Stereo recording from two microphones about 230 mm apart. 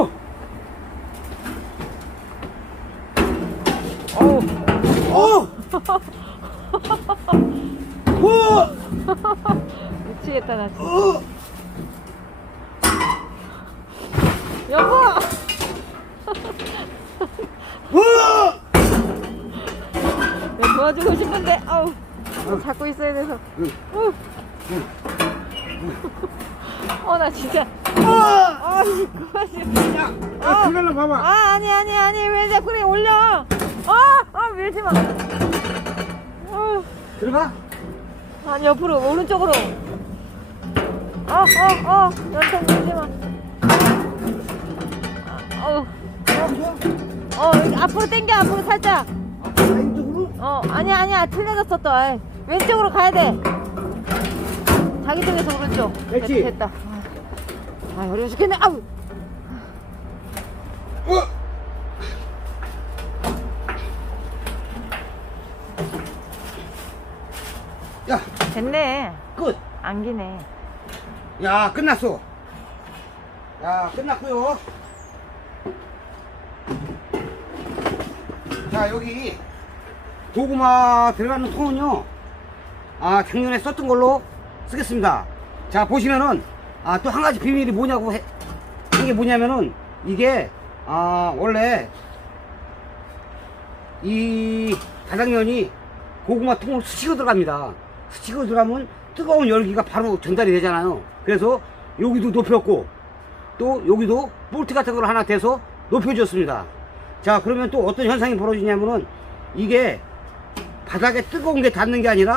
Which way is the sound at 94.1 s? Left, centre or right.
Centre.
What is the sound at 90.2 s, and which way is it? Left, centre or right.
Speech, centre.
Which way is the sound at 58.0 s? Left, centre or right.
Centre.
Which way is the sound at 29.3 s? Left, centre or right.
Right.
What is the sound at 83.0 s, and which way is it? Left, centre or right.
A man's voice, centre.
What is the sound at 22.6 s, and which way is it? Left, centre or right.
Speech, centre.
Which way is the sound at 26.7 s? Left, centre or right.
Right.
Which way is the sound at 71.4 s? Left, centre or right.
Centre.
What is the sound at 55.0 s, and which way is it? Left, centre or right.
Speech, centre.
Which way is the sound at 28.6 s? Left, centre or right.
Right.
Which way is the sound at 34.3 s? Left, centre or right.
Centre.